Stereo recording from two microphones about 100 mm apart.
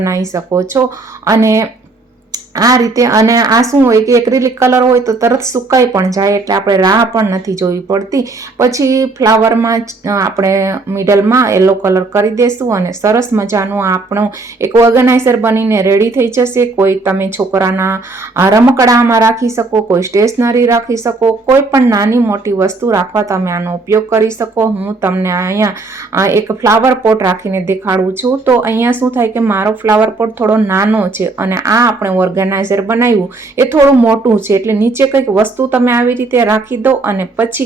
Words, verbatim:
બનાવી શકો છો. અને આ રીતે અને આ શું હોય કે એક્રિલિક કલર હોય તો તરત સુકાઈ પણ જાય, એટલે આપણે રાહ પણ નથી જોવી પડતી. પછી ફ્લાવરમાં આપણે મિડલમાં યલો કલર કરી દેશું અને સરસ મજાનું આપણું એક ઓર્ગેનાઇઝર બનીને રેડી થઈ જશે. કોઈ તમે છોકરાના રમકડામાં રાખી શકો, કોઈ સ્ટેશનરી રાખી શકો, કોઈ પણ નાની મોટી વસ્તુ રાખવા તમે આનો ઉપયોગ કરી શકો. હું તમને અહીંયા એક ફ્લાવર પોટ રાખીને દેખાડું છું. તો અહીંયા શું થાય કે મારો ફ્લાવર પોટ થોડો નાનો છે અને આ આપણે ઓર્ગેનાઇઝર બનાવ્યું એ થોડું મોટું છે, એટલે નીચે કંઈક વસ્તુ તમે આવી રીતે રાખી દો અને પછી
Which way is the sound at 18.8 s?
35° right (ahead or behind).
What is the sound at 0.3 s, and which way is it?
Speech, 30° right (ahead or behind).